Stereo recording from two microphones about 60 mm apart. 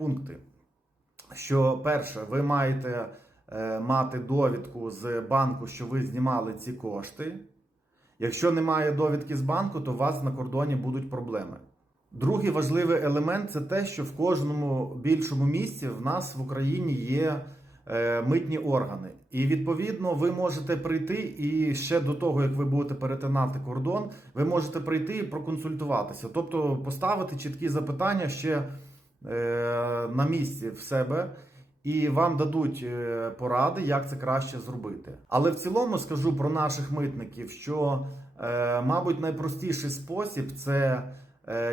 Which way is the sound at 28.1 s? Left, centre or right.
Right.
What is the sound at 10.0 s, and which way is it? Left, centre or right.
Speech, right.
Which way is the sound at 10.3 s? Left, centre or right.
Right.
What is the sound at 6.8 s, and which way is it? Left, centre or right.
Speech, right.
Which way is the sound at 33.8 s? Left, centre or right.
Right.